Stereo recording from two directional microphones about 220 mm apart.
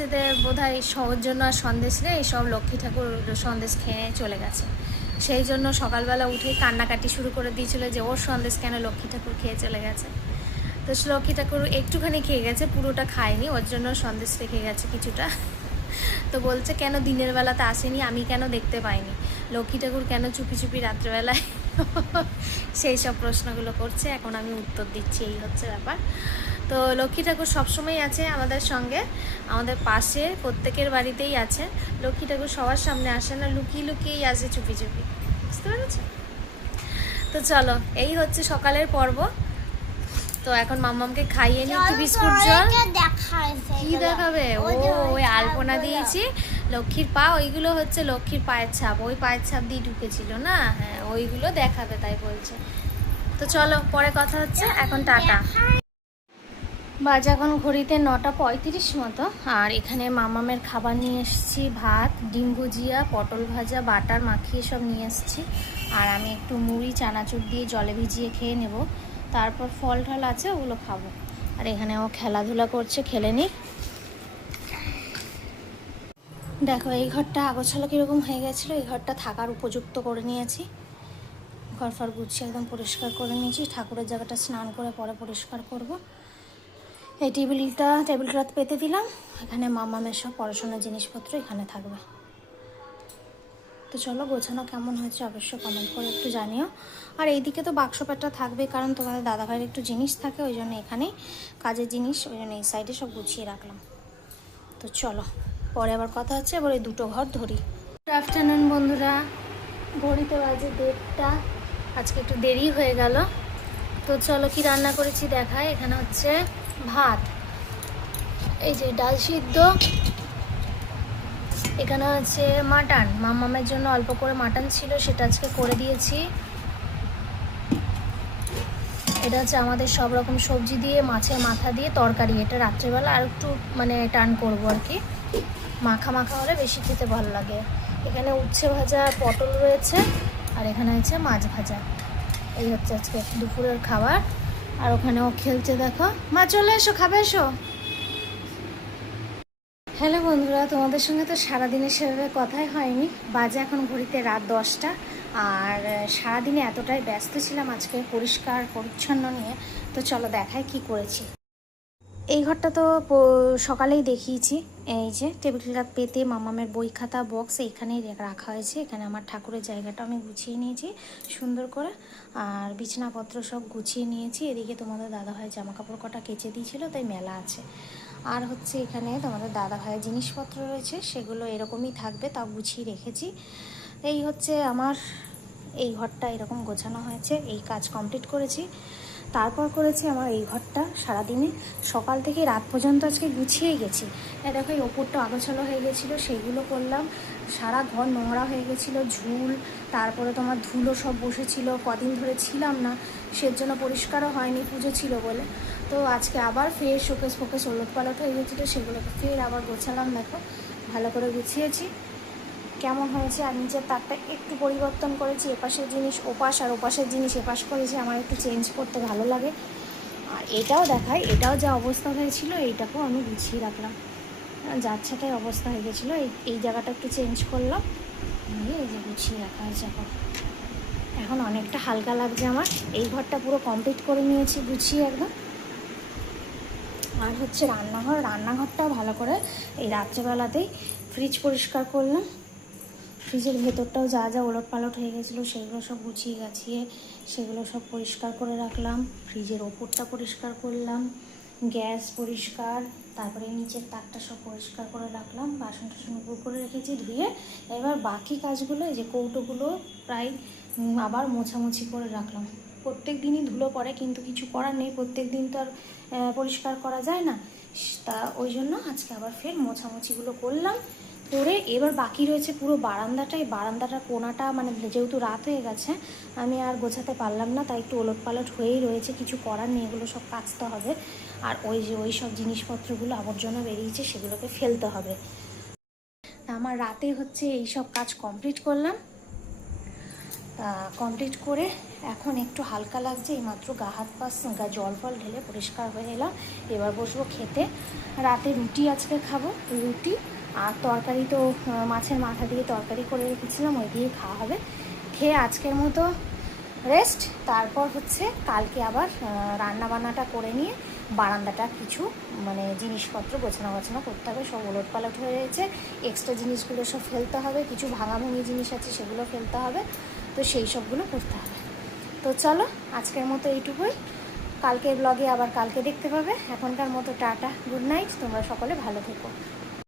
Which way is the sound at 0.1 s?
10° right (ahead or behind).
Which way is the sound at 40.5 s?
5° right (ahead or behind).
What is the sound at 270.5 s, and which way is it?
A woman's voice, 10° right (ahead or behind).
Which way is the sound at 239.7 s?
10° right (ahead or behind).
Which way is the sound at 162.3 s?
5° right (ahead or behind).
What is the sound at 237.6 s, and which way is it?
A woman's voice, 20° right (ahead or behind).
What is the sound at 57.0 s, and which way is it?
A woman's voice, 5° left (ahead or behind).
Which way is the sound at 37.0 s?
10° right (ahead or behind).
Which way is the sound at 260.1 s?
5° right (ahead or behind).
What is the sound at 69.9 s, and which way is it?
A woman's voice, 5° left (ahead or behind).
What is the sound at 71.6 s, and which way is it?
A woman's voice, 5° right (ahead or behind).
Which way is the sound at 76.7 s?
5° right (ahead or behind).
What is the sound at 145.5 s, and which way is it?
A woman's voice, 15° left (ahead or behind).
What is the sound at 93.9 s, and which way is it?
A woman's voice, 5° right (ahead or behind).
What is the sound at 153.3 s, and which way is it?
Speech, 10° right (ahead or behind).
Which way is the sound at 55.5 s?
45° right (ahead or behind).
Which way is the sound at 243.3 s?
15° right (ahead or behind).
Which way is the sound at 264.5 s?
10° right (ahead or behind).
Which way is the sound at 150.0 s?
15° right (ahead or behind).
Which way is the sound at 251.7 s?
10° right (ahead or behind).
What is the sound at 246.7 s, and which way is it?
A woman's voice, 20° right (ahead or behind).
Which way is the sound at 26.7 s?
10° right (ahead or behind).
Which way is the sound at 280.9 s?
5° right (ahead or behind).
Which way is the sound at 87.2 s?
5° right (ahead or behind).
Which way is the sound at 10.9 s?
10° right (ahead or behind).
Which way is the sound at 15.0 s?
10° right (ahead or behind).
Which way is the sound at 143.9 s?
10° left (ahead or behind).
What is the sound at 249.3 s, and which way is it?
Speech, 10° left (ahead or behind).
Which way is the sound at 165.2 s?
Centre (ahead or behind).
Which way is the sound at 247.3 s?
10° right (ahead or behind).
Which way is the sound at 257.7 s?
15° right (ahead or behind).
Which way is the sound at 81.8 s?
Centre (ahead or behind).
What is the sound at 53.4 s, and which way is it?
A woman's voice, 5° right (ahead or behind).